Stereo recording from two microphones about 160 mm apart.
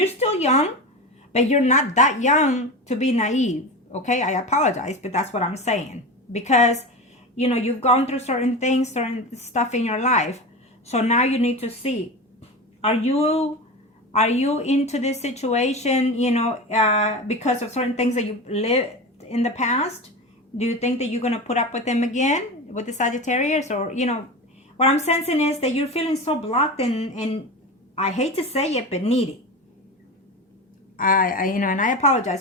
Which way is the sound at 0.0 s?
40° left (ahead or behind).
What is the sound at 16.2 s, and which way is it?
Speech, 45° left (ahead or behind).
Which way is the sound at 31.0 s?
60° left (ahead or behind).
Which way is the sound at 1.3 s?
45° left (ahead or behind).